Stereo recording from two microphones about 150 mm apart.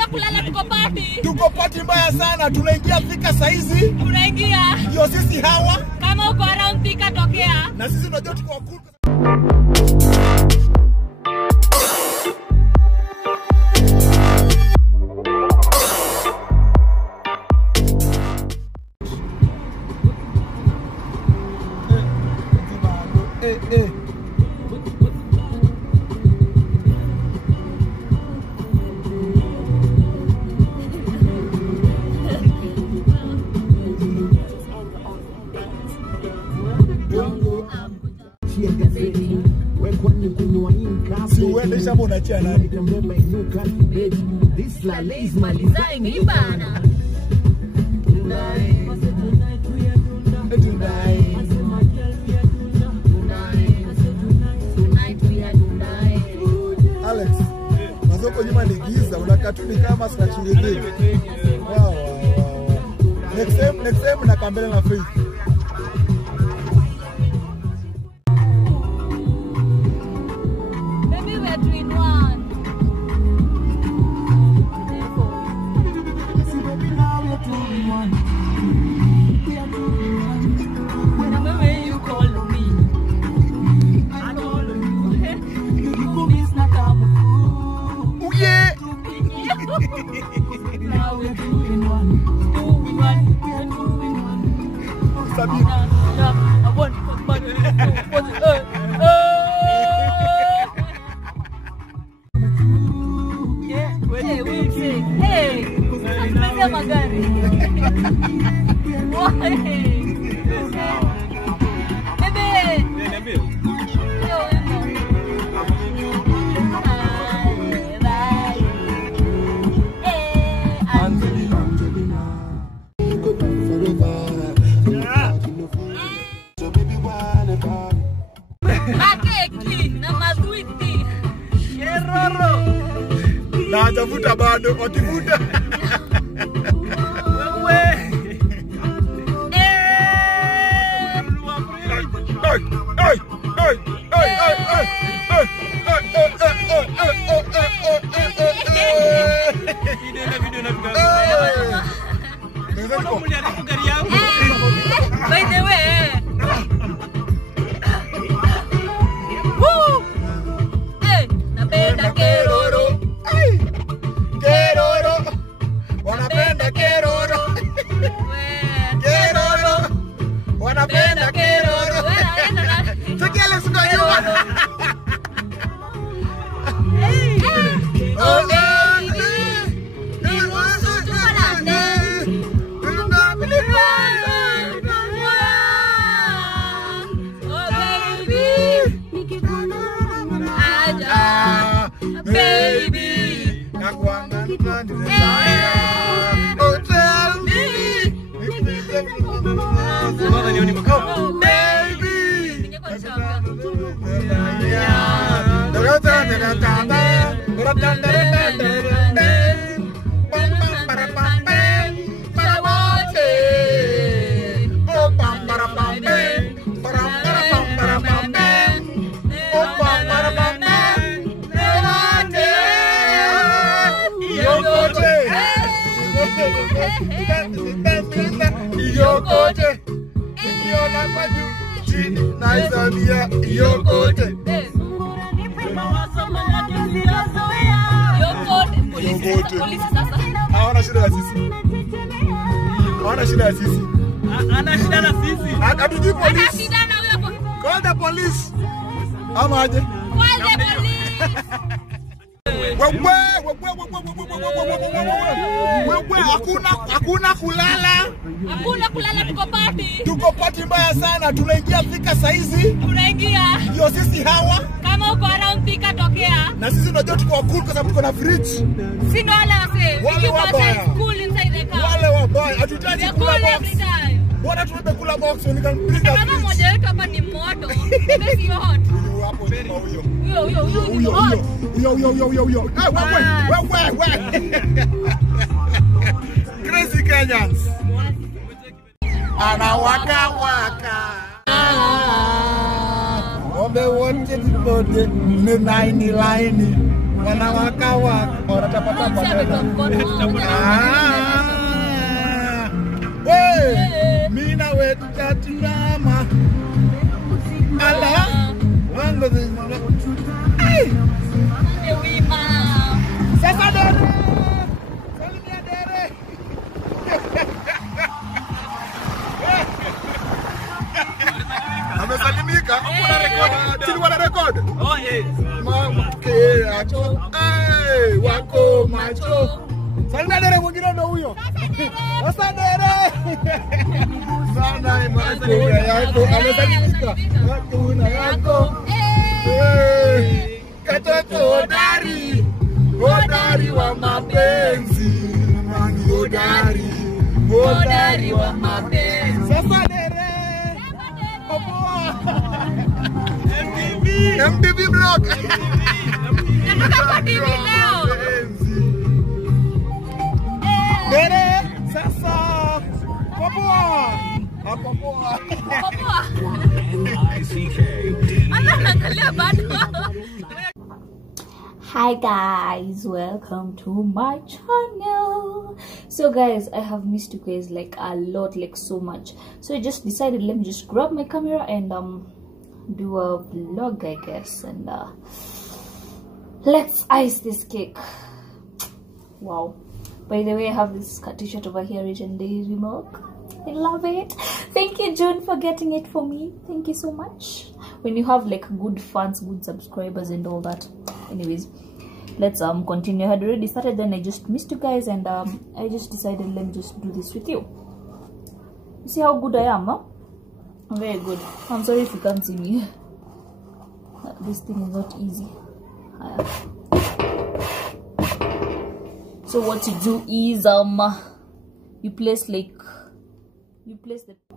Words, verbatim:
Kulala tuko party. Tuko party mbaya sana. Tunaingia Thika saizi. Tunaingia. Ndio sisi hawa. Kama uko around Thika tokea. Na sisi tunajua tuko cool. Eh eh. Siuendesha mbona chana this la lays malizaini bana tonight tonight tonight we are tonight Alex mazoko nyuma ni giza unakatuni kama statue nyingine wow wow wow next time next time nakambele na Faith. Na hajavuta bado, wakivuta. Wewe. Eh. Ai, ai, ai, ai, ai, ai. Video na video na video. Ndio muli hapo gari yangu. By the way. Woo! Eh, napenda keroro. Keroro, wanapenda keroro. Keroro, wanapenda keroro. Tukele suka yuma. Oh, baby, nakuanga nani oh tell me, baby, Yokote. Nikiona kwa juu chini na izamia yokote. Yokote polisi polisi sasa. Hawana shida na sisi. Hawana shida na sisi. Ana shida na sisi. Hatujui polisi. Ana shida na huyo. Call the police. Ama aje? Call the police. Wewe wewe hakuna hakuna kulala. Hakuna kulala, tuko party. Tuko party mbaya sana. Tunaingia Thika saa hizi. Tunaingia. Ndio sisi hawa. Kama uko around Thika tokea. Na sisi tunajua tuko cool kwa sababu tuko na fridge. Si ndo wale wase. Wale wabaya. Cool inside the car. Wale wabaya. Hatutaji kula box. Bora tunabe kula box when you can bring that. Kama mmoja wetu hapa ni moto. This is hot. Huyo hapo ni huyo. Huyo huyo huyo ni hot. Huyo huyo huyo huyo. Ah wewe wewe wewe. Crazy Kenyans. Ana waka waka. Obe wote tutote ni nine line. Wana waka waka. Wanatapata patata. Ah. Hey, mina wetu tatunama. Ala. Wango zingine. Hey. Sasa dere. Salimia dere. Amesalimika. Kuna record. Chini wana record. Oh eh. Mama ke acho. Eh, wako macho. Salimia dere mwingine ndo huyo. Sasa dere. Sana imani yako. Amesalimika. Kuna yako. Eh. Katoto hodari. Hodari wa mapenzi. Mani hodari. Hodari wa mapenzi. Sasa dere. M T V. M T V blog. Nataka kwa T V leo. Dere. Sasa. Popoa. Popoa. Popoa. Anaangalia bado. Hi guys, welcome to my channel. So guys, I have missed you guys like a lot, like so much. So I just decided, let me just grab my camera and um do a vlog, I guess. And uh let's ice this cake. Wow. By the way, I have this t-shirt over here, Legendary Milk. I love it. Thank you, June, for getting it for me. Thank you so much. When you have like good fans, good subscribers and all that. Anyways, let's um continue. I had already started, then I just missed you guys, and um I just decided, let me just do this with you. You see how good I am, huh? I'm very good. I'm sorry if you can't see me. This thing is not easy. So what you do is um you place like you place the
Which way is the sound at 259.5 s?
40° right (ahead or behind).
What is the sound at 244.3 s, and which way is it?
Speech, 10° right (ahead or behind).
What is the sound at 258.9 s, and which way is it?
Speech, 35° right (ahead or behind).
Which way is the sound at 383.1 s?
Centre (ahead or behind).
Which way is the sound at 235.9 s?
10° left (ahead or behind).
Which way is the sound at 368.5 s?
30° left (ahead or behind).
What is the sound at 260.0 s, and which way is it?
Speech, 15° left (ahead or behind).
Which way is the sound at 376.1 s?
Centre (ahead or behind).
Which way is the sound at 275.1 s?
15° left (ahead or behind).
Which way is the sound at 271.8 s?
15° left (ahead or behind).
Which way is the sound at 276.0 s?
35° right (ahead or behind).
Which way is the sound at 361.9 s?
75° left (ahead or behind).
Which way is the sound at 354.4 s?
10° right (ahead or behind).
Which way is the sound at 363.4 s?
70° left (ahead or behind).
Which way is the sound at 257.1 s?
10° left (ahead or behind).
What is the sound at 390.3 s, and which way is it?
A woman's voice, centre (ahead or behind).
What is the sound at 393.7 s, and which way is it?
A woman's voice, 10° left (ahead or behind).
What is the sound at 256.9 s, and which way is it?
Speech, 25° left (ahead or behind).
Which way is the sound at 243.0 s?
20° left (ahead or behind).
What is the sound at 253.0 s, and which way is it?
Speech, 30° left (ahead or behind).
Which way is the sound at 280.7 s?
75° left (ahead or behind).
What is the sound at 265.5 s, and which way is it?
Speech, 40° right (ahead or behind).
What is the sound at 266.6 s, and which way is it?
Speech, 20° left (ahead or behind).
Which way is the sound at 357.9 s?
5° right (ahead or behind).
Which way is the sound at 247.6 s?
20° left (ahead or behind).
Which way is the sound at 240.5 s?
40° left (ahead or behind).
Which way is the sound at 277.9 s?
20° left (ahead or behind).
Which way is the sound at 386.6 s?
Centre (ahead or behind).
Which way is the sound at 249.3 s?
20° left (ahead or behind).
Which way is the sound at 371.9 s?
Centre (ahead or behind).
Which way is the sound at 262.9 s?
35° right (ahead or behind).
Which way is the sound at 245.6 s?
20° left (ahead or behind).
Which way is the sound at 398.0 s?
Centre (ahead or behind).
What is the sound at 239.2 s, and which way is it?
Music, 10° left (ahead or behind).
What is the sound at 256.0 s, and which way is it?
Speech, 60° left (ahead or behind).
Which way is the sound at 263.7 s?
15° left (ahead or behind).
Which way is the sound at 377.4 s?
Centre (ahead or behind).